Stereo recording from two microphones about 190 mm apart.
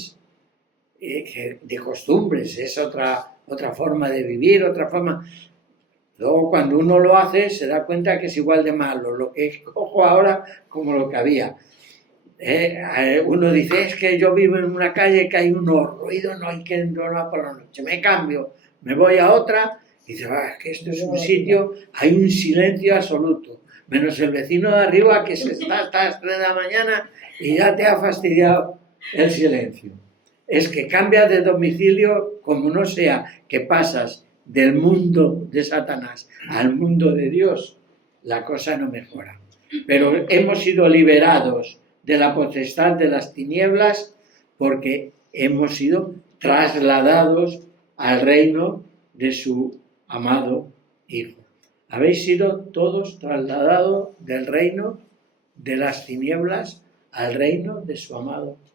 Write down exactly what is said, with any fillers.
eh, de costumbres, es otra, otra forma de vivir, otra forma... Luego cuando uno lo hace se da cuenta que es igual de malo lo que escojo ahora como lo que había. Eh, uno dice, es que yo vivo en una calle que hay unos ruidos, no hay que entrar por la noche, me cambio, me voy a otra y dice, ah, es que esto es un sitio, hay un silencio absoluto, menos el vecino de arriba que se está hasta las tres de la mañana y ya te ha fastidiado el silencio. Es que cambias de domicilio como no sea que pasas del mundo de Satanás al mundo de Dios, la cosa no mejora. Pero hemos sido liberados de la potestad de las tinieblas porque hemos sido trasladados al reino de su amado Hijo. Habéis sido todos trasladados del reino de las tinieblas al reino de su amado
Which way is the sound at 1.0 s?
55° right (ahead or behind).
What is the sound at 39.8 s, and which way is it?
A man's voice, 55° right (ahead or behind).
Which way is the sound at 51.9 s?
55° right (ahead or behind).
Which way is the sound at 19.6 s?
55° right (ahead or behind).